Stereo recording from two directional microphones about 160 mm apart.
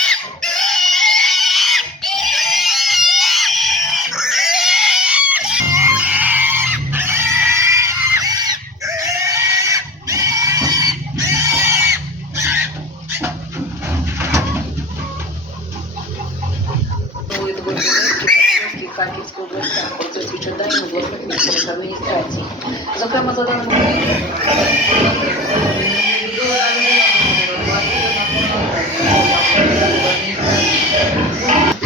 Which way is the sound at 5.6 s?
15° right (ahead or behind).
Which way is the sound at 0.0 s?
5° left (ahead or behind).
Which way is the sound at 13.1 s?
10° right (ahead or behind).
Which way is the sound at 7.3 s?
15° right (ahead or behind).